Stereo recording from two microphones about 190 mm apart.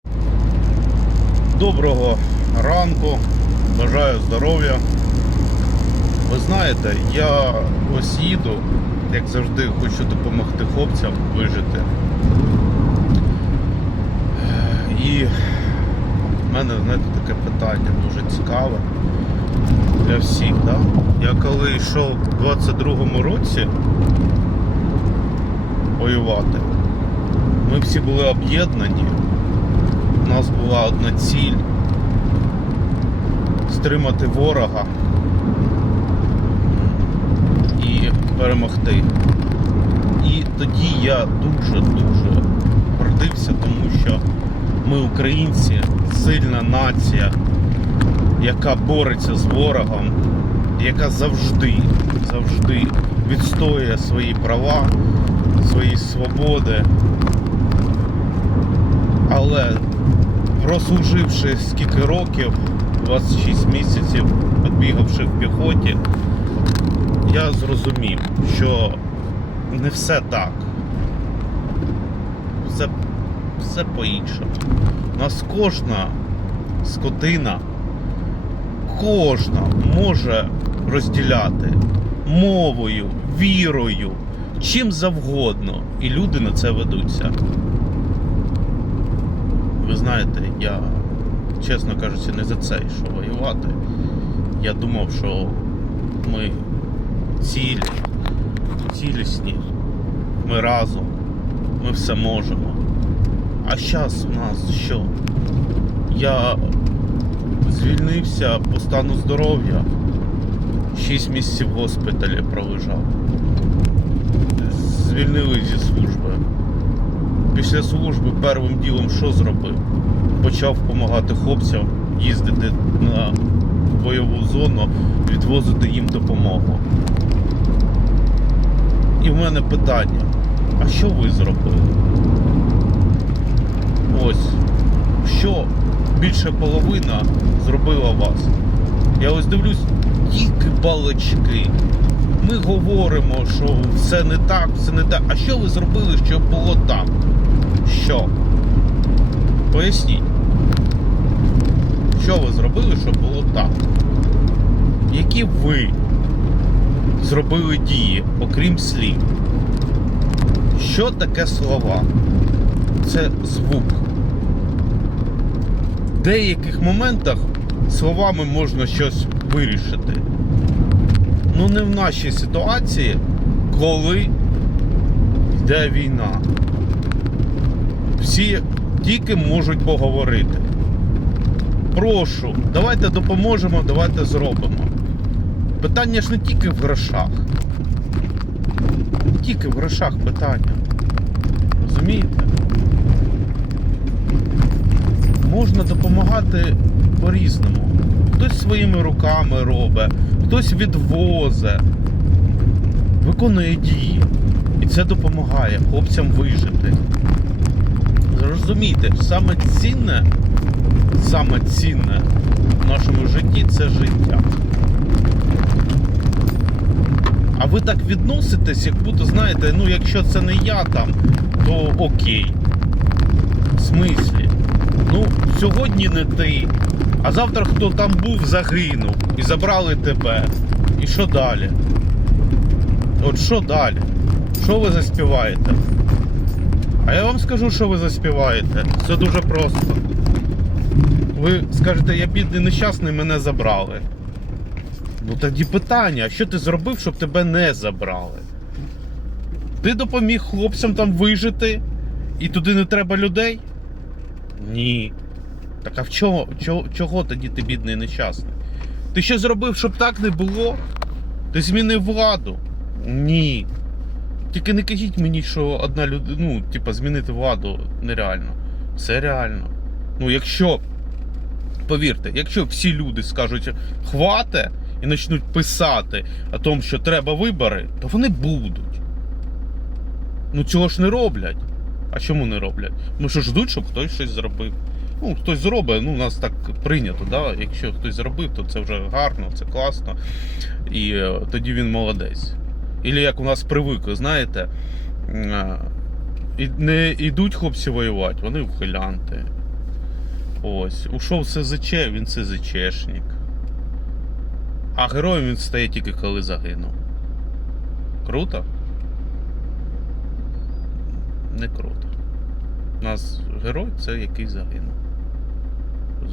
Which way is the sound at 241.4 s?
25° left (ahead or behind).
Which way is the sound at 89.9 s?
25° left (ahead or behind).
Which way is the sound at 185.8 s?
25° left (ahead or behind).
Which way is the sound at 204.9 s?
25° left (ahead or behind).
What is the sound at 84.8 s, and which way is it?
Speech, 20° left (ahead or behind).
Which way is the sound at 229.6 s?
25° left (ahead or behind).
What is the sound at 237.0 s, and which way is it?
Speech, 25° left (ahead or behind).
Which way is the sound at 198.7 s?
30° left (ahead or behind).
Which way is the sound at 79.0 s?
20° left (ahead or behind).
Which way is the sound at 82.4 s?
10° right (ahead or behind).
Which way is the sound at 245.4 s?
25° left (ahead or behind).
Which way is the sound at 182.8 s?
25° left (ahead or behind).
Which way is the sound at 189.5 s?
25° left (ahead or behind).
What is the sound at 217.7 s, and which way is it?
Speech, 30° left (ahead or behind).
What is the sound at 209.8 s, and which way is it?
Speech, 30° left (ahead or behind).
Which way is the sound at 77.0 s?
25° left (ahead or behind).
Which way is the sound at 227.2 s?
30° left (ahead or behind).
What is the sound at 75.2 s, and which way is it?
Speech, 20° left (ahead or behind).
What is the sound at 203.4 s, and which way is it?
Speech, 30° left (ahead or behind).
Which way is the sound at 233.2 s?
25° left (ahead or behind).